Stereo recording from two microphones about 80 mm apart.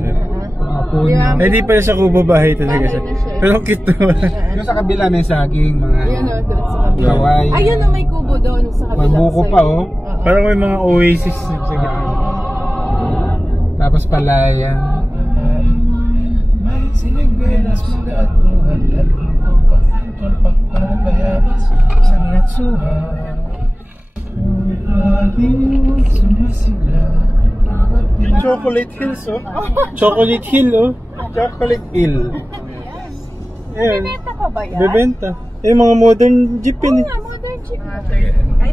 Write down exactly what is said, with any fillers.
Eh, di pala siya kubo, bahay talaga siya. Pero cute naman. Yung sa kabila may saging, mga kaway. Ayun na may kubo doon sa kabila. May buko pa, oh. Parang may mga oasis sa gitna. Tapos palayan. Sinigbelas mo lahat mo at tulpak para bayabas sa natsuha. Chocolate Hills, oh. Chocolate Hill, oh. Chocolate Hill. Ayan. Bebenta pa ba yan? Bebenta. Eh, mga modern jeep yun, eh. Oo nga, modern jeep.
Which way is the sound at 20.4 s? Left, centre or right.
Right.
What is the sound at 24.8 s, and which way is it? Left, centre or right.
Music, right.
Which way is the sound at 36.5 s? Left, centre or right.
Right.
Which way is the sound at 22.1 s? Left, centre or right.
Centre.